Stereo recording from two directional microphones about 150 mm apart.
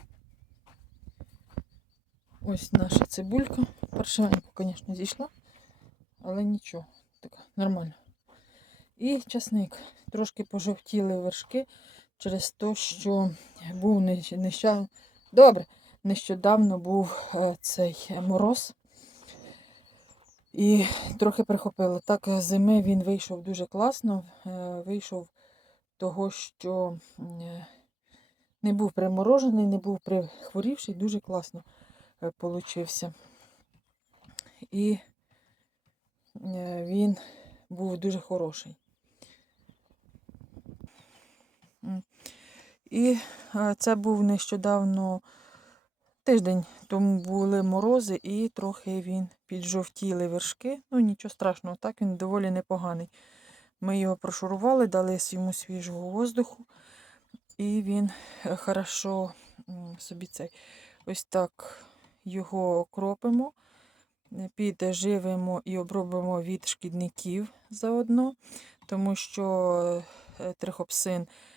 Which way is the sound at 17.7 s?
20° left (ahead or behind).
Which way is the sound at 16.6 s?
30° left (ahead or behind).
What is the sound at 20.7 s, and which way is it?
Speech, 35° left (ahead or behind).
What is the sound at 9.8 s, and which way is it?
Speech, 20° left (ahead or behind).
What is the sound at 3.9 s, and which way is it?
Speech, 60° left (ahead or behind).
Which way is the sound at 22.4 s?
15° left (ahead or behind).